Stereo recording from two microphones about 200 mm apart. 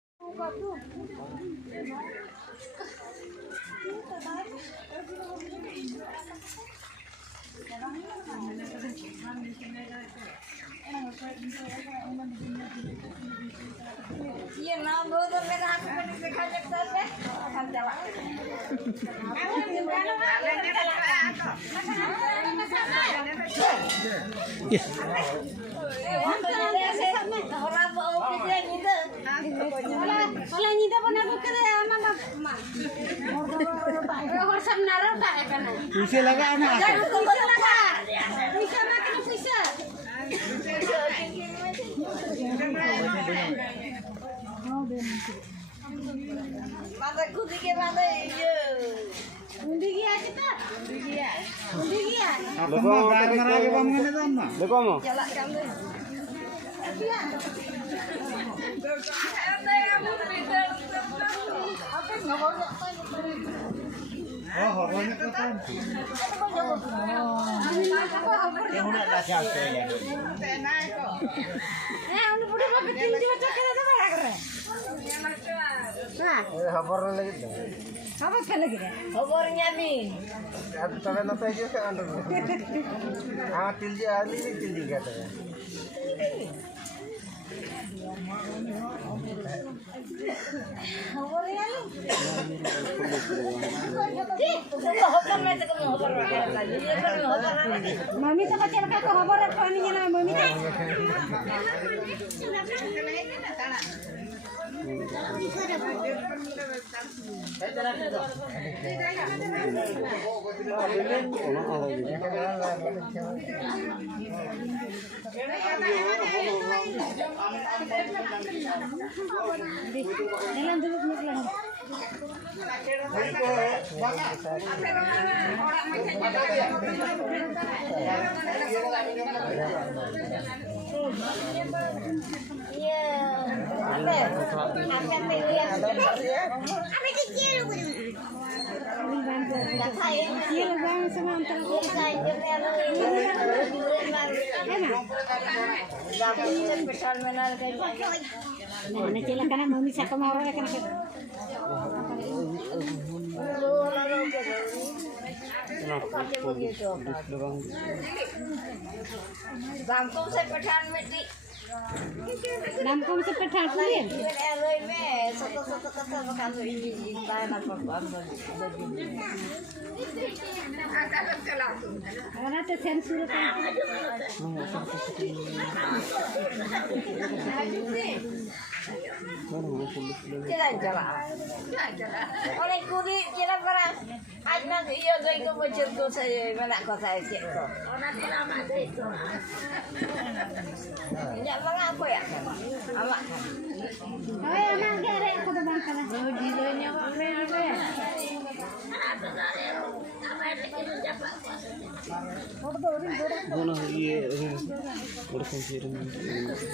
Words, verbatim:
ये नाम दो तो मेरा हाथ में दिखा सकता है हम चला Kalau ni dah pernah buka dia, mama mama. Orang sama naruh tak ada kan? Bisa lagi anak. Jangan tunggu lagi. Bisa makan bisa. Masa kundi ke mana ye? Kundi dia kita. Kundi dia. Kundi dia. Apa marah marah ke bang mana sama? Lekam. Jalan kamu. Oh, banyak kan? Yang udah dah siap ya. Tenang kok. Eh, udah udah apa tinggi macam kita tu apa kerja? Nah. Eh, kabar lagi dah. Apa kan lagi dah? Kabarnya ni. Aku tak nak pergi ke anda. Ah, tinggi ali ni tinggi kata. Mami tak baca apa kau kabar apa ni na mami tak? Jalan dulu pulang. Iya. Akan melihat. Apa kecil tu? Kecil bang semantar. Nah, cila kana mami sa kamara kana. Bangkong se Pathan मिट्टी Lampung se pethal kulian. Eroi me soto-soto kata makan ini tanah perban begini. Ada kelam. Ana te sensur kan. Jalan-jalan. Jalan-jalan. Oleh kuri kira barang. Ajna iyo doi ko bocor ko saya mana ko saya cek ko. Ona tidak ada itu. Enggak mengapa ya? Awak. Oh, ya nak gerek aku dah bangkal. Oh, jidonya apa mereka ya? Ada dari apa itu dapat. Bodoh, bodoh. Bodoh, iya. Bodoh sendiri.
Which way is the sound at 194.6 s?
35° right (ahead or behind).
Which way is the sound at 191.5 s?
20° left (ahead or behind).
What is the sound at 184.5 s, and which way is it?
A woman's voice, 20° left (ahead or behind).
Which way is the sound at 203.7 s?
35° right (ahead or behind).